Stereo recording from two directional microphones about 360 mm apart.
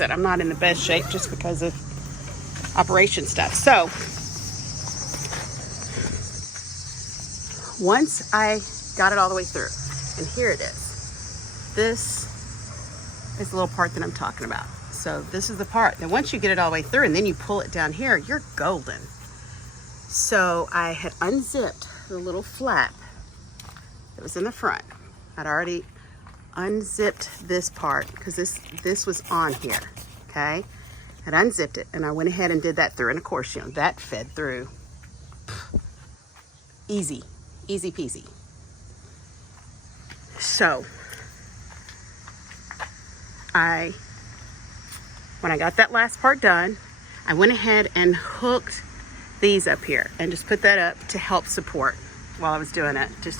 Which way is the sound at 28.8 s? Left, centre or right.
Centre.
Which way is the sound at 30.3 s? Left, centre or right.
Centre.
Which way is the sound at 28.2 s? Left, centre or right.
Centre.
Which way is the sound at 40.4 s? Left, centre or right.
Centre.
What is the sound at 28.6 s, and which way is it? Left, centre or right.
Speech, right.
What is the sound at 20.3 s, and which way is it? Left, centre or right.
Speech, centre.